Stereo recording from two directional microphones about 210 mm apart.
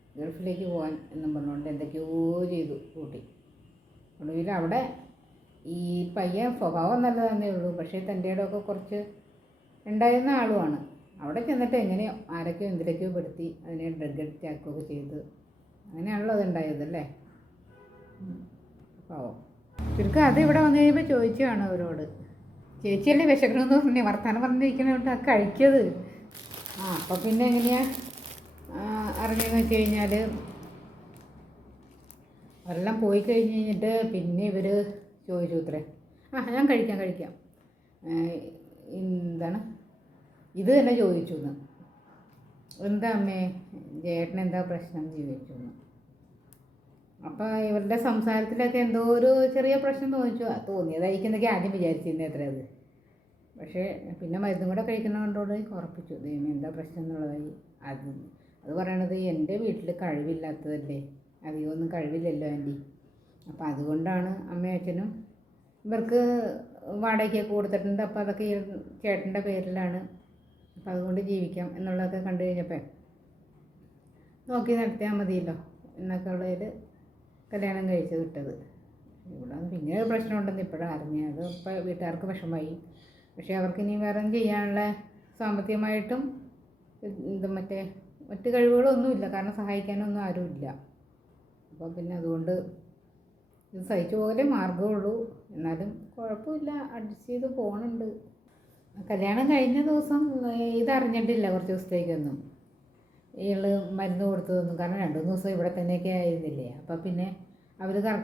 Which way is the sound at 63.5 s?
10° right (ahead or behind).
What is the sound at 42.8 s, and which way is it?
Speech, 10° right (ahead or behind).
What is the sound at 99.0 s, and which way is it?
Speech, 10° right (ahead or behind).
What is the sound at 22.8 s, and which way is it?
A woman's voice, centre (ahead or behind).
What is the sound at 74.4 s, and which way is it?
Speech, 10° right (ahead or behind).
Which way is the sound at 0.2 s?
10° right (ahead or behind).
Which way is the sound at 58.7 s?
10° right (ahead or behind).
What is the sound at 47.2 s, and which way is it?
Speech, 10° right (ahead or behind).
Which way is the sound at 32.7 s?
10° right (ahead or behind).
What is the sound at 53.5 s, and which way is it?
Speech, 10° right (ahead or behind).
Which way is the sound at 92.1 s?
10° right (ahead or behind).